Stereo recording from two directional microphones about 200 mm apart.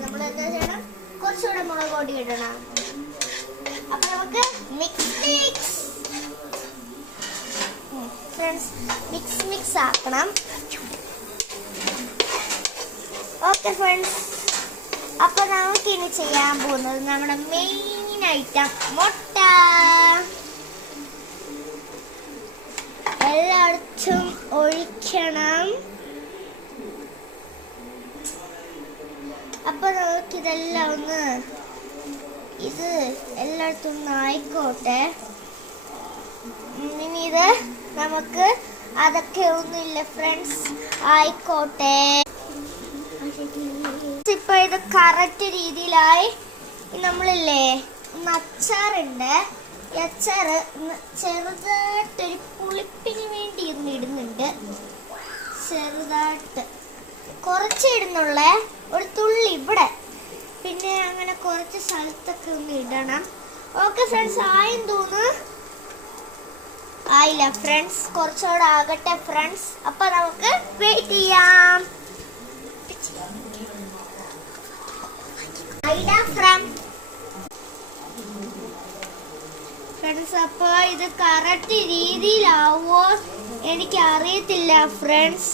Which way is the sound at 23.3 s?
25° right (ahead or behind).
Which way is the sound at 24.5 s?
30° right (ahead or behind).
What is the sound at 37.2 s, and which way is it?
A child's voice, 10° right (ahead or behind).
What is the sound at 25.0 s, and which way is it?
Child singing, 30° right (ahead or behind).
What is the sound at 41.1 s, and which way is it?
Child singing, 5° right (ahead or behind).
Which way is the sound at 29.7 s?
20° right (ahead or behind).